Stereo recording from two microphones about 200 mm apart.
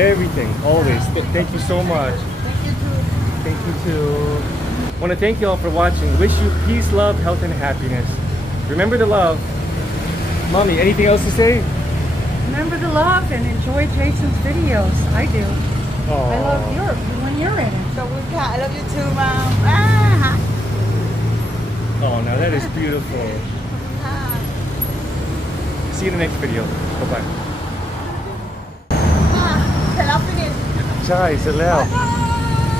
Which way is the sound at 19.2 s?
5° right (ahead or behind).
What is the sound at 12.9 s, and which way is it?
Speech, 10° right (ahead or behind).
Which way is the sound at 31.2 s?
5° left (ahead or behind).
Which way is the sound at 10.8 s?
40° left (ahead or behind).